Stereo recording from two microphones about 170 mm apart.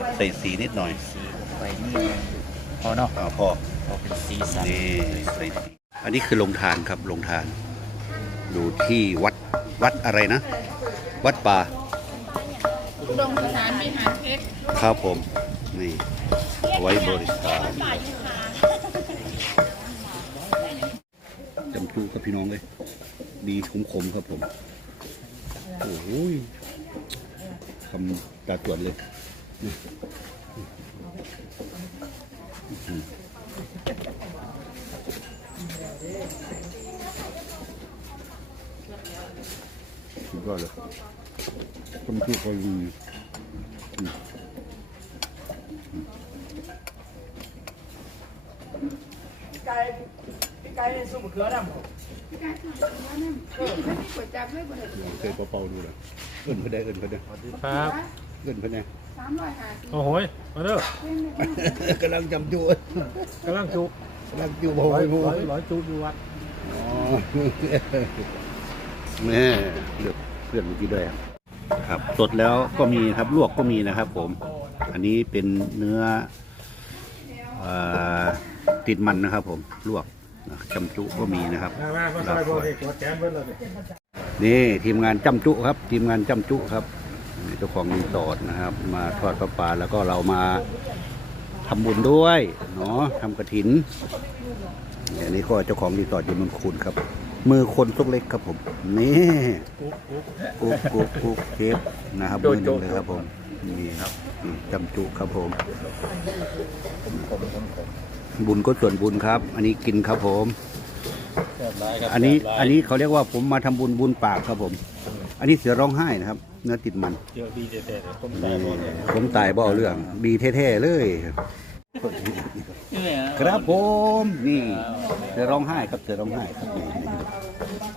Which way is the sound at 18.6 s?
55° right (ahead or behind).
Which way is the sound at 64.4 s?
65° right (ahead or behind).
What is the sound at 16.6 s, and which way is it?
Speech, 50° right (ahead or behind).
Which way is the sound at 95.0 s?
20° left (ahead or behind).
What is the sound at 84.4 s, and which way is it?
Speech, centre (ahead or behind).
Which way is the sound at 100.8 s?
5° left (ahead or behind).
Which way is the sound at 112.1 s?
10° left (ahead or behind).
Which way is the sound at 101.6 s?
15° left (ahead or behind).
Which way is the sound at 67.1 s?
70° right (ahead or behind).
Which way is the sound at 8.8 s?
5° right (ahead or behind).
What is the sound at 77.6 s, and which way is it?
Speech, 10° left (ahead or behind).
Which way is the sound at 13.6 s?
30° right (ahead or behind).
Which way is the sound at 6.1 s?
Centre (ahead or behind).